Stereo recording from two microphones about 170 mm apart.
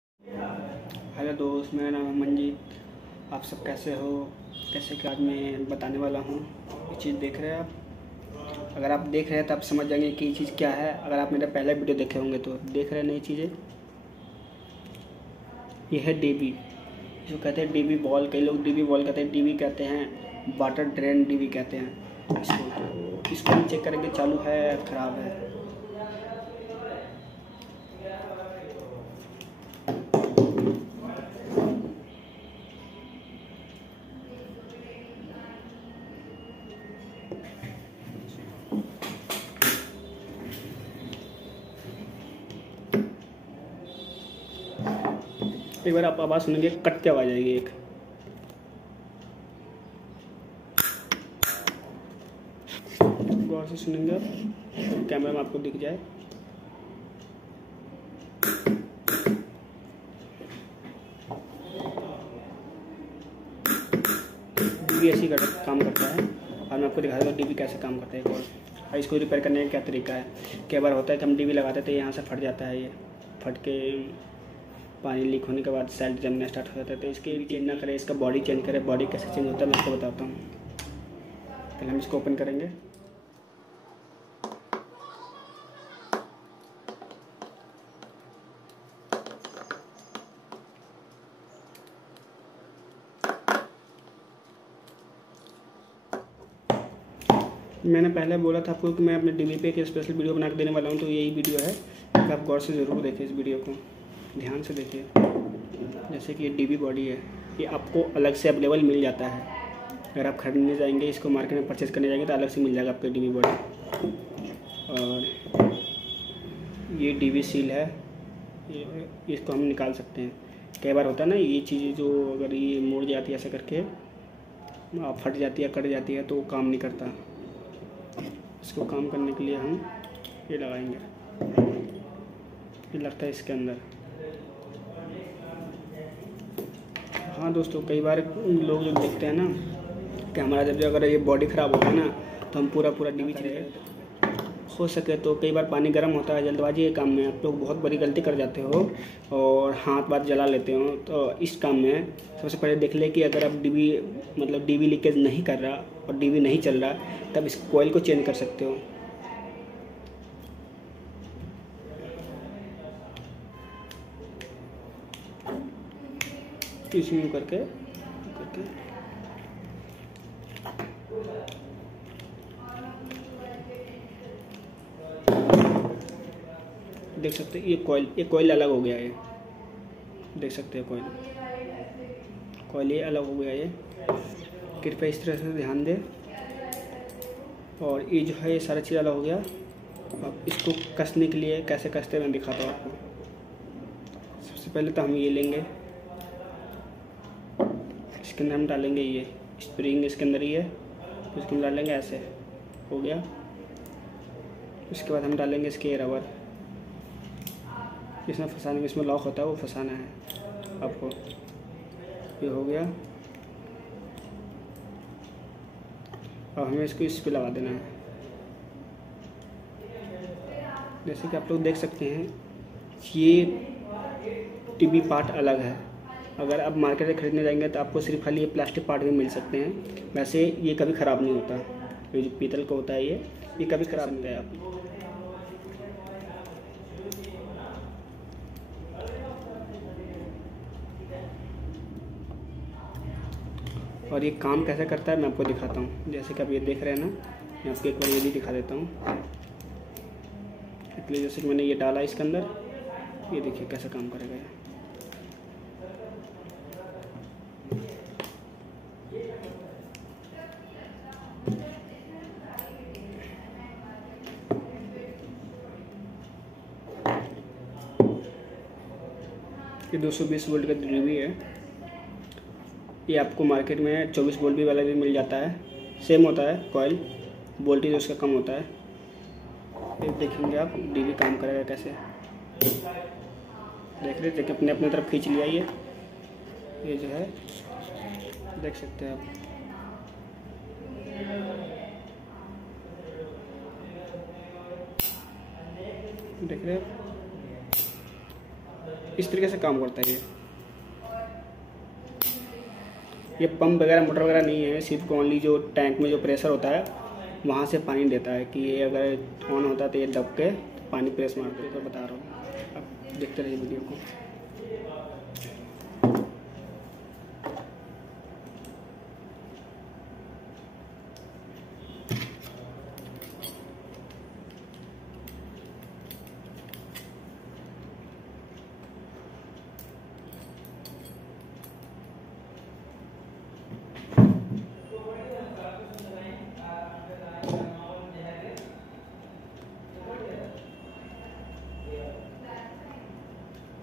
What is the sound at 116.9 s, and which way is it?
Speech, 5° left (ahead or behind).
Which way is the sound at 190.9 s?
5° left (ahead or behind).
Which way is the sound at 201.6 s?
5° left (ahead or behind).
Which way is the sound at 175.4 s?
15° right (ahead or behind).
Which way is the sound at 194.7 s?
Centre (ahead or behind).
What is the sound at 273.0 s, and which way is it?
A man's voice, 5° left (ahead or behind).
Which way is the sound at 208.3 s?
5° left (ahead or behind).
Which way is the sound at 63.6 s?
15° right (ahead or behind).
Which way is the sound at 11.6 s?
Centre (ahead or behind).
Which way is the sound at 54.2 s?
20° right (ahead or behind).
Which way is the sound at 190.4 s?
20° right (ahead or behind).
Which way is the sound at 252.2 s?
5° left (ahead or behind).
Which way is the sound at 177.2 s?
5° left (ahead or behind).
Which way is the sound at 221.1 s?
5° left (ahead or behind).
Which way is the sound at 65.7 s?
20° right (ahead or behind).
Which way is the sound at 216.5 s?
Centre (ahead or behind).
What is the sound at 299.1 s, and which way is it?
Speech, 5° left (ahead or behind).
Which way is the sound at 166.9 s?
5° left (ahead or behind).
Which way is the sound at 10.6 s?
30° right (ahead or behind).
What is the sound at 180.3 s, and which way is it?
Speech, 5° left (ahead or behind).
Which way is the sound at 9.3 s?
25° right (ahead or behind).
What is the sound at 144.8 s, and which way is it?
Speech, 5° left (ahead or behind).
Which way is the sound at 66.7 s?
5° left (ahead or behind).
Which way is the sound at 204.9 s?
5° left (ahead or behind).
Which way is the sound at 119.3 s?
5° left (ahead or behind).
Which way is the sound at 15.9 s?
Centre (ahead or behind).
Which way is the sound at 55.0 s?
5° left (ahead or behind).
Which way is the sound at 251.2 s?
5° left (ahead or behind).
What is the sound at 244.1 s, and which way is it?
Speech, 5° left (ahead or behind).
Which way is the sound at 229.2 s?
5° left (ahead or behind).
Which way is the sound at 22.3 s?
20° right (ahead or behind).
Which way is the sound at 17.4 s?
5° left (ahead or behind).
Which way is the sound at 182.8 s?
5° left (ahead or behind).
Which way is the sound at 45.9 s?
5° left (ahead or behind).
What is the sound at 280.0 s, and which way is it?
Speech, centre (ahead or behind).